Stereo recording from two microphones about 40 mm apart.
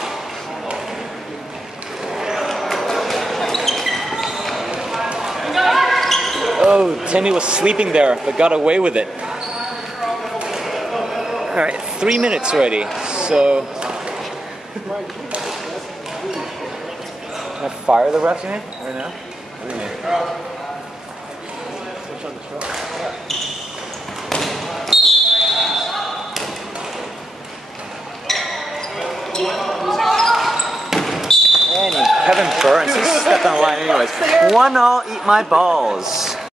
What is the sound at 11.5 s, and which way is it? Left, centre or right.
Speech, right.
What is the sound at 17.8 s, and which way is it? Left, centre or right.
Speech, centre.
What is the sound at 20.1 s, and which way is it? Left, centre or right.
Speech, centre.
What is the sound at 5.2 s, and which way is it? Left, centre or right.
Basketball bounce, centre.